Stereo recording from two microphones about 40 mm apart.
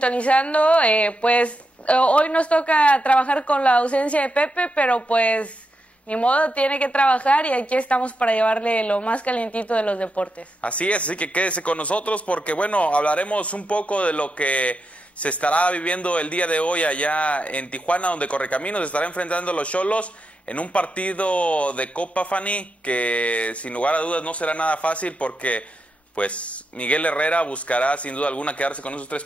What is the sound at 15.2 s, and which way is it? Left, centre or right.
A man's voice, left.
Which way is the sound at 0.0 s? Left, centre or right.
Left.